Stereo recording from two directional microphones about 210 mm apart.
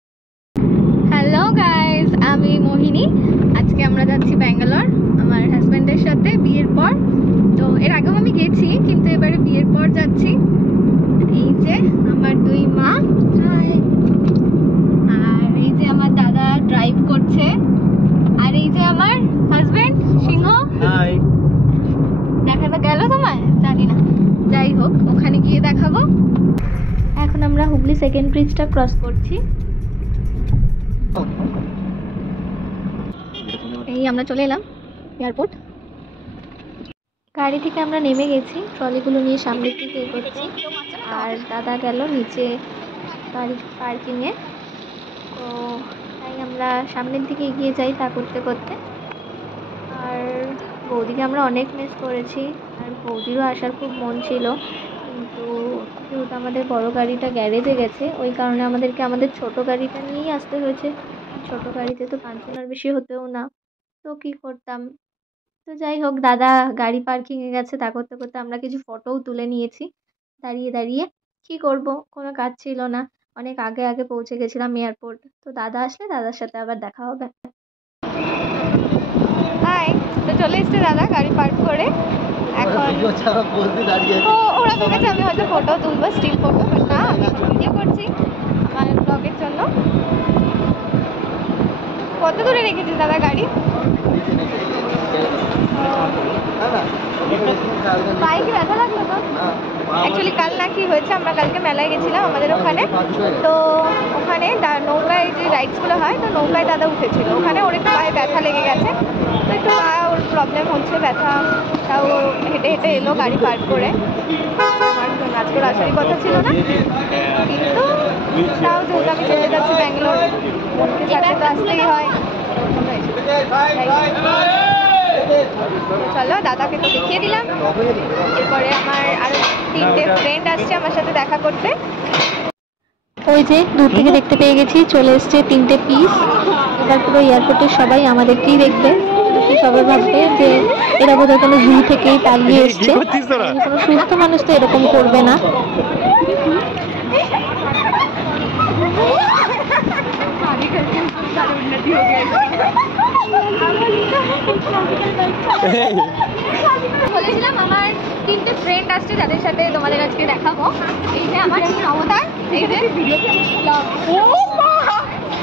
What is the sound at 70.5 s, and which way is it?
A woman's voice, 20° right (ahead or behind).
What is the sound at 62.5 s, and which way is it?
A woman's voice, 5° right (ahead or behind).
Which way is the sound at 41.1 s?
15° right (ahead or behind).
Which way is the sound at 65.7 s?
10° right (ahead or behind).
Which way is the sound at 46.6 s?
10° right (ahead or behind).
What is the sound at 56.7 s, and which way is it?
A woman's voice, 10° right (ahead or behind).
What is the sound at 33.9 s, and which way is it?
A woman's voice, centre (ahead or behind).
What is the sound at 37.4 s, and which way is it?
A woman's voice, 10° right (ahead or behind).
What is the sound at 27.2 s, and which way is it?
A woman's voice, 10° right (ahead or behind).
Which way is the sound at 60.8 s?
5° right (ahead or behind).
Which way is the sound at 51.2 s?
10° right (ahead or behind).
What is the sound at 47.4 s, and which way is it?
A woman's voice, 10° right (ahead or behind).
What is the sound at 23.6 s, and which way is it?
Vehicle, 10° left (ahead or behind).